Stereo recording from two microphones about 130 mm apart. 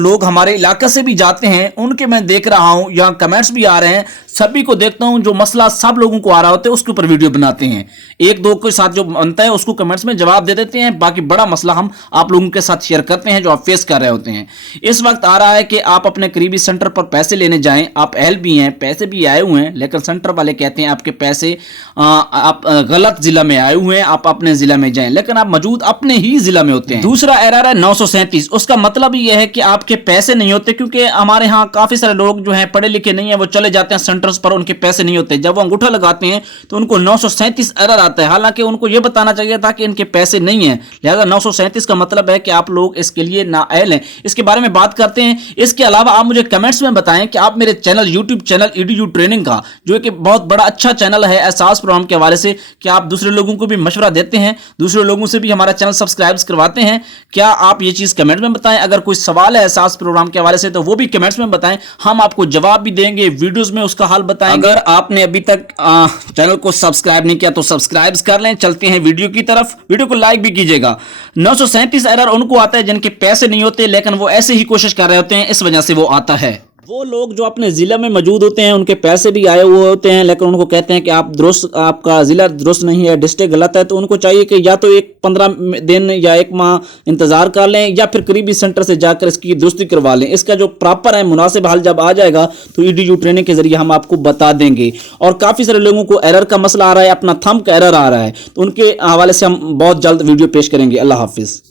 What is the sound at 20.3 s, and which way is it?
A man's voice, 25° right (ahead or behind).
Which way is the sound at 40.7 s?
40° right (ahead or behind).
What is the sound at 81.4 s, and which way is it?
Speech, 40° right (ahead or behind).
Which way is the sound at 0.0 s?
35° right (ahead or behind).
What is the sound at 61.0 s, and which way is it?
Speech, 40° right (ahead or behind).